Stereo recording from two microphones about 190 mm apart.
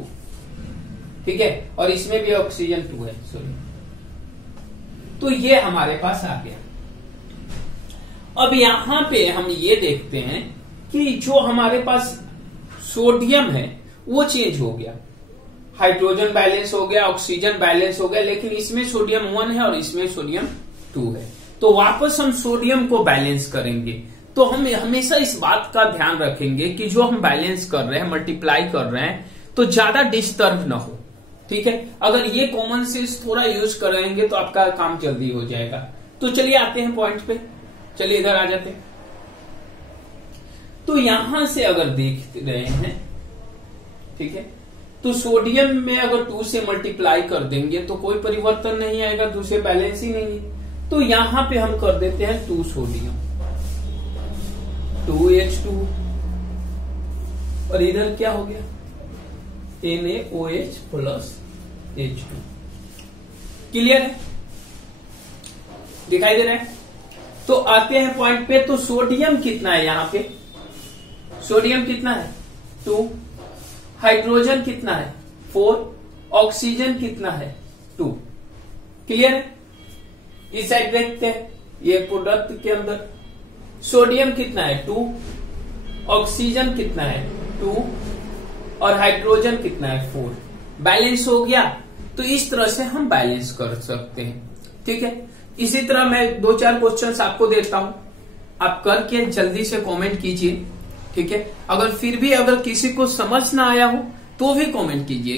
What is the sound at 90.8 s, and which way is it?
A man's voice, 20° right (ahead or behind).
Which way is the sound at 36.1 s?
25° right (ahead or behind).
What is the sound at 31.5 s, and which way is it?
A woman's voice, 20° right (ahead or behind).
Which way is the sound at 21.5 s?
25° right (ahead or behind).